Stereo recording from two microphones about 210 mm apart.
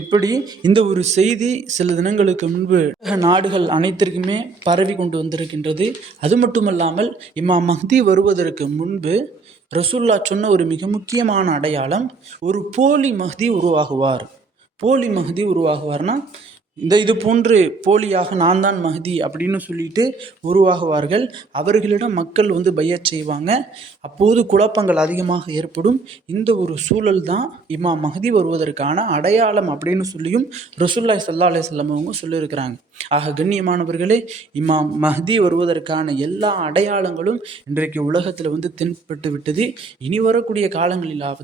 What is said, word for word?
இப்படி இந்த ஒரு செய்தி சில தினங்களுக்கு முன்பு நாடுகள் அனைத்திற்குமே பரவி கொண்டு வந்திருக்கின்றது. அது மட்டுமல்லாமல் இமாம் மஹ்தி வருவதற்கு முன்பு ரசூல்லா சொன்ன ஒரு மிக முக்கியமான அடையாளம், ஒரு போலி மஹ்தி உருவாகுவார். போலி மஹ்தி உருவாகுவார்னா இந்த இது போன்று போலியாக நான் தான் மஹ்தி அப்படின்னு சொல்லிட்டு உருவாகுவார்கள். அவர்களிடம் மக்கள் வந்து பையச் செய்வாங்க. அப்போது குழப்பங்கள் அதிகமாக ஏற்படும். இந்த ஒரு சூழல் தான் இமாம் மஹ்தி வருவதற்கான அடையாளம் அப்படின்னு சொல்லியும் ரசூலுல்லாஹி ஸல்லல்லாஹு அலைஹி வஸல்லம் அவங்க சொல்லியிருக்கிறாங்க. ஆக கண்ணியமானவர்களே, இமாம் மஹ்தி வருவதற்கான எல்லா அடையாளங்களும் இன்றைக்கு உலகத்தில் வந்து தென்பட்டு விட்டது. இனி வரக்கூடிய காலங்களிலாவது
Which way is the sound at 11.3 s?
30° right (ahead or behind).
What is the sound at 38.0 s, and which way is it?
Speech, 25° right (ahead or behind).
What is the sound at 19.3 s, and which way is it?
Speech, 10° right (ahead or behind).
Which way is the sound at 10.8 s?
20° right (ahead or behind).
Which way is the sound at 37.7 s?
10° right (ahead or behind).